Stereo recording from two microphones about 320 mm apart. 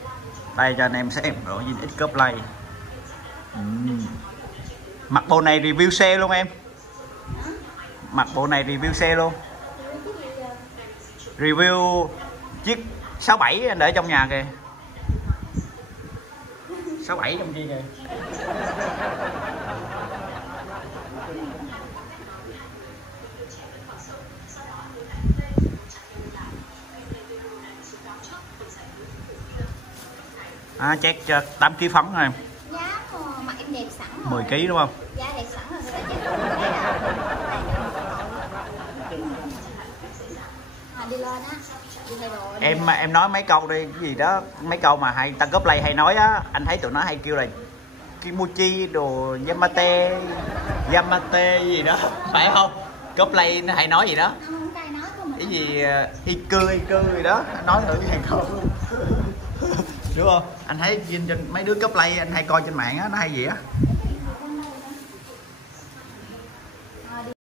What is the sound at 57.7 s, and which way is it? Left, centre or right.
Speech, centre.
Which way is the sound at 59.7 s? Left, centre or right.
Centre.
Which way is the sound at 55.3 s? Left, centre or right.
Centre.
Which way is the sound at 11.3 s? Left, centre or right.
Centre.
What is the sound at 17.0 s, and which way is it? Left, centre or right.
A woman's voice, centre.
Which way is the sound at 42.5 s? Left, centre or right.
Centre.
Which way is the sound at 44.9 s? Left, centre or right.
Centre.